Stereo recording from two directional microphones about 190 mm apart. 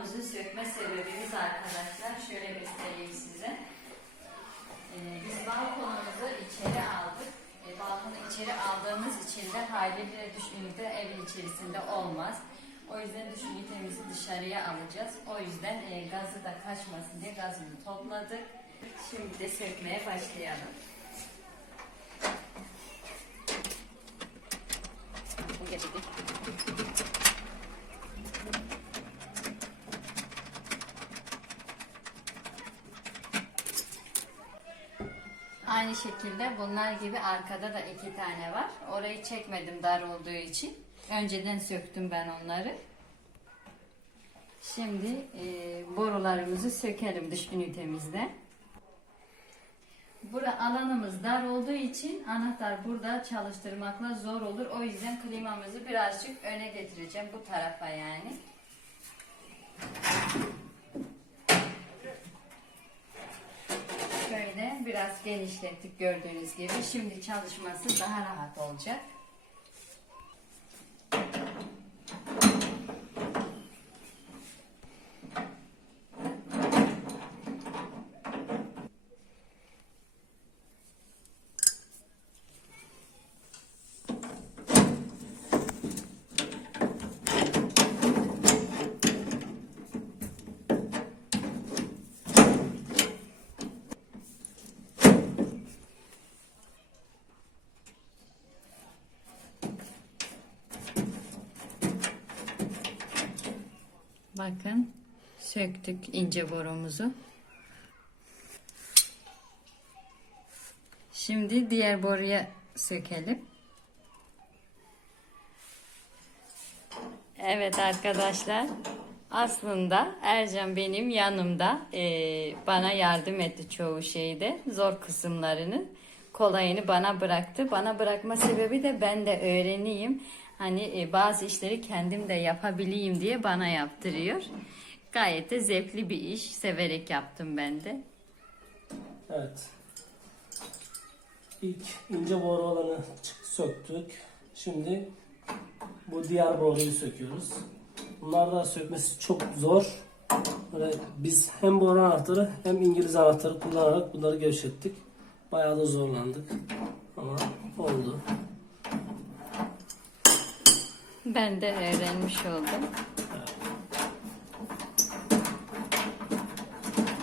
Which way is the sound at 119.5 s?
Centre (ahead or behind).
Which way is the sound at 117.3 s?
Centre (ahead or behind).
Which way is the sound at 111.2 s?
20° right (ahead or behind).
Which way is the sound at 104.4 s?
25° right (ahead or behind).